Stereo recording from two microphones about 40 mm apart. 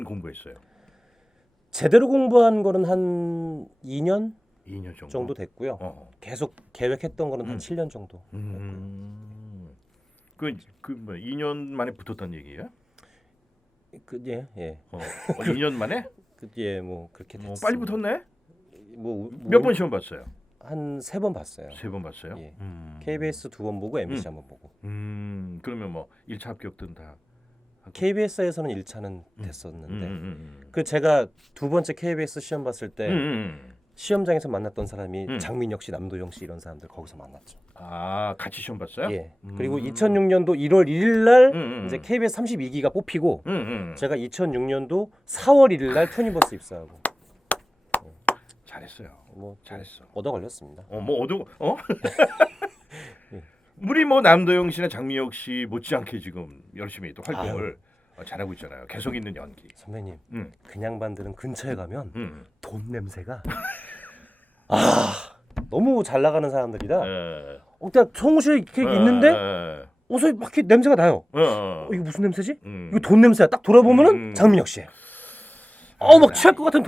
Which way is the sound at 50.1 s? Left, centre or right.
Centre.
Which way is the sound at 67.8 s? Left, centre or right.
Centre.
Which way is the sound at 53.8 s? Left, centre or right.
Left.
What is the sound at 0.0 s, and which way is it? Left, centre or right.
Speech, left.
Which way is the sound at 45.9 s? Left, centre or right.
Left.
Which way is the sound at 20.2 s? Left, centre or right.
Centre.